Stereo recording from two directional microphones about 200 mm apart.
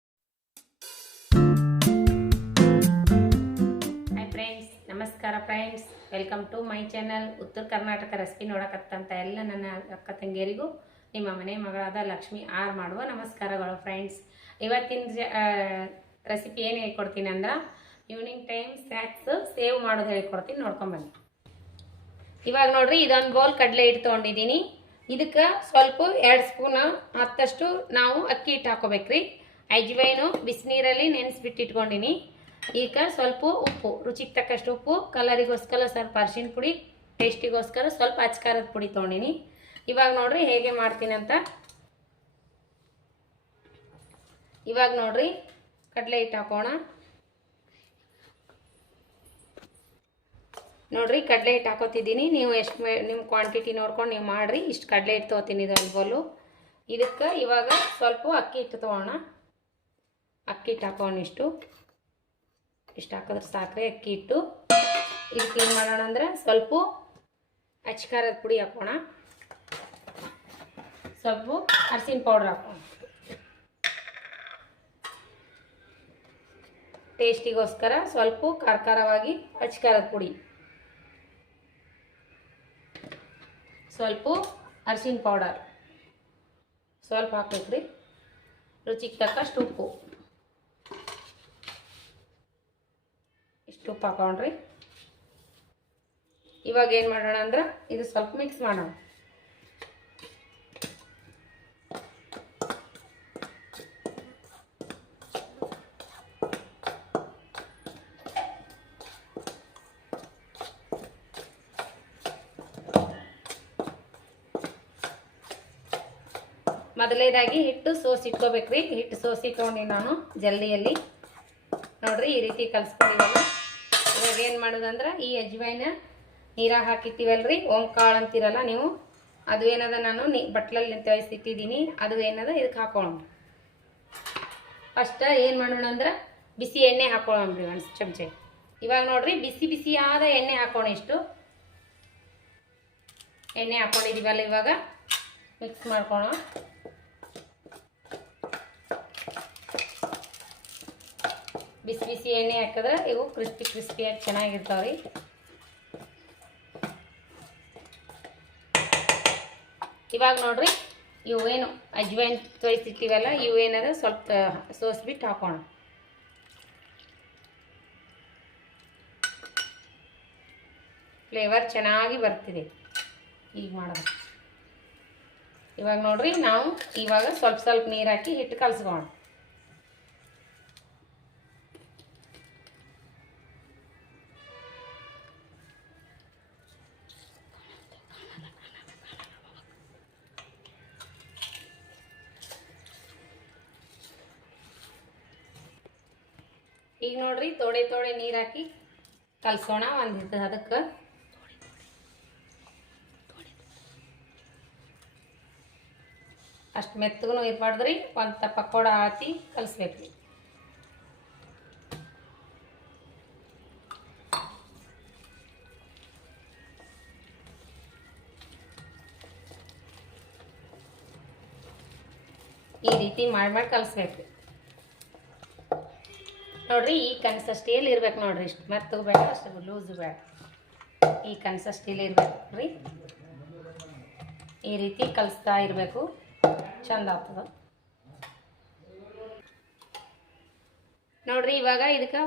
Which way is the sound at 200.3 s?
50° left (ahead or behind).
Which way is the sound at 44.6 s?
50° left (ahead or behind).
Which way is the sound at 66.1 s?
45° left (ahead or behind).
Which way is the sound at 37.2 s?
45° left (ahead or behind).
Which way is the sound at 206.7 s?
35° left (ahead or behind).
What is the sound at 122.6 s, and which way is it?
Dishes, 40° left (ahead or behind).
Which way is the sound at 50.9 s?
45° left (ahead or behind).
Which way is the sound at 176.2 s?
40° left (ahead or behind).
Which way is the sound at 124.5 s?
30° left (ahead or behind).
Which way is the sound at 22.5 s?
45° left (ahead or behind).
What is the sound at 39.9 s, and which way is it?
A woman's voice, 60° left (ahead or behind).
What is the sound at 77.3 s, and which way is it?
A woman's voice, 40° left (ahead or behind).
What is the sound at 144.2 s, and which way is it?
A woman's voice, 55° left (ahead or behind).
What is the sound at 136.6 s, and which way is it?
A woman's voice, 35° left (ahead or behind).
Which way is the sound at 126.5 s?
35° left (ahead or behind).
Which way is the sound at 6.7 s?
5° left (ahead or behind).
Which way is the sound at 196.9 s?
45° left (ahead or behind).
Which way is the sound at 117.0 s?
40° left (ahead or behind).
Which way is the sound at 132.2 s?
40° left (ahead or behind).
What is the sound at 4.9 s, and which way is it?
A woman's voice, centre (ahead or behind).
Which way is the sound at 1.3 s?
Centre (ahead or behind).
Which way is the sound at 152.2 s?
50° left (ahead or behind).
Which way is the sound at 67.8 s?
50° left (ahead or behind).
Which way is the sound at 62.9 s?
45° left (ahead or behind).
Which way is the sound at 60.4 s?
45° left (ahead or behind).